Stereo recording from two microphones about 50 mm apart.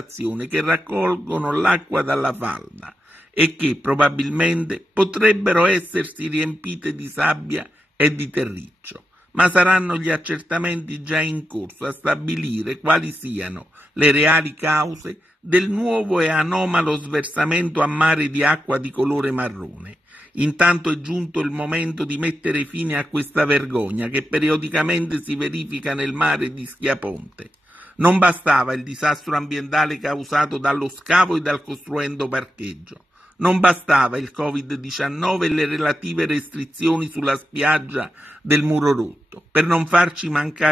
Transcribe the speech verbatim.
che raccolgono l'acqua dalla falda e che probabilmente potrebbero essersi riempite di sabbia e di terriccio, ma saranno gli accertamenti già in corso a stabilire quali siano le reali cause del nuovo e anomalo sversamento a mare di acqua di colore marrone. Intanto è giunto il momento di mettere fine a questa vergogna che periodicamente si verifica nel mare di Schiaponte. Non bastava il disastro ambientale causato dallo scavo e dal costruendo parcheggio. Non bastava il covid diciannove e le relative restrizioni sulla spiaggia del Muro Rotto, per non farci mancare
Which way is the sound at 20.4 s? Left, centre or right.
Right.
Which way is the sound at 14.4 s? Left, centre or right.
Right.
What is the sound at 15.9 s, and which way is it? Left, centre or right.
A man's voice, right.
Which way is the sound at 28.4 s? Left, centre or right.
Centre.